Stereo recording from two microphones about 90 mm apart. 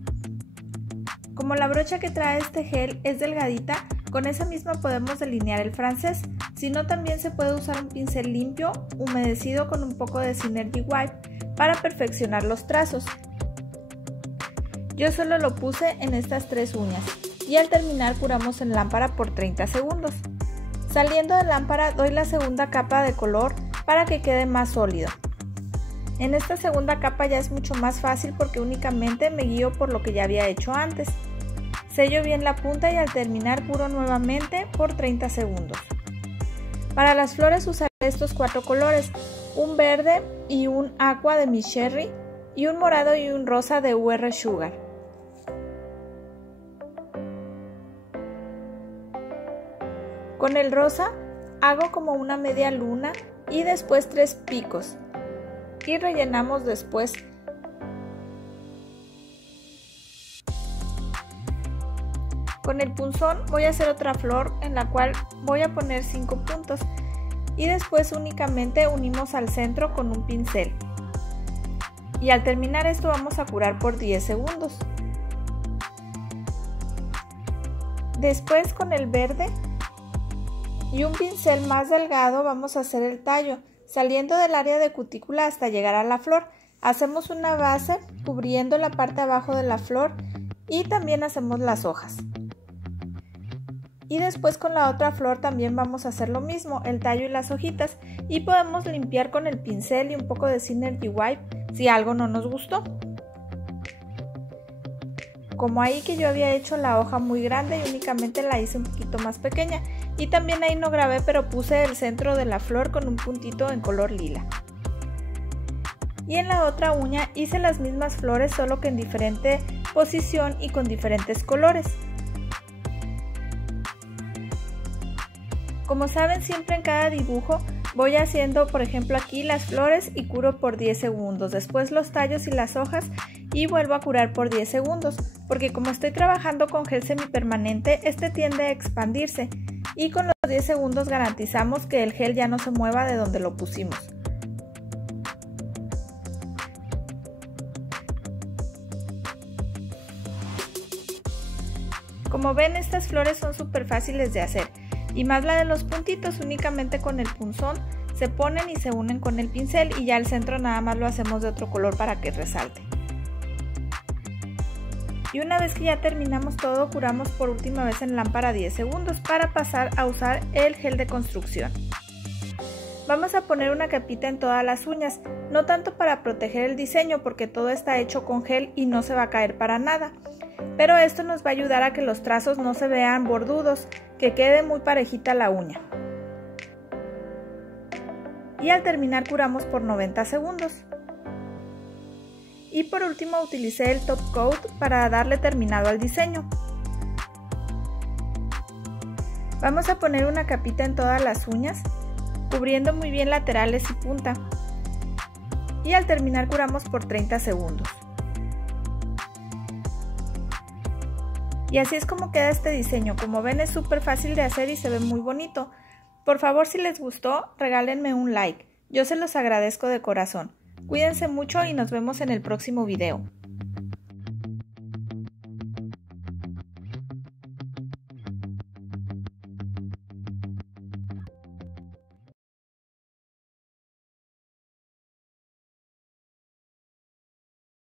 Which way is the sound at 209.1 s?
5° right (ahead or behind).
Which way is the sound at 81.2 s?
45° left (ahead or behind).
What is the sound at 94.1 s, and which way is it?
A woman's voice, 35° left (ahead or behind).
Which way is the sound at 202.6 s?
20° left (ahead or behind).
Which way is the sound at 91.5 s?
35° left (ahead or behind).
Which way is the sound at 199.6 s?
30° left (ahead or behind).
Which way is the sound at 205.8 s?
25° left (ahead or behind).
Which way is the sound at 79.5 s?
Centre (ahead or behind).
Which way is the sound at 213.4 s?
20° left (ahead or behind).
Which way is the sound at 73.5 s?
35° left (ahead or behind).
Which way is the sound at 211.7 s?
15° left (ahead or behind).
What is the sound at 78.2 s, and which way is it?
Speech, 35° left (ahead or behind).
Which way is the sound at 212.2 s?
25° left (ahead or behind).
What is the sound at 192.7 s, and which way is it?
Speech, 30° left (ahead or behind).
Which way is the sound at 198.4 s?
Centre (ahead or behind).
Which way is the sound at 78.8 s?
20° left (ahead or behind).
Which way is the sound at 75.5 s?
5° right (ahead or behind).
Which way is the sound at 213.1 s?
Centre (ahead or behind).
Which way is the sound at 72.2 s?
15° left (ahead or behind).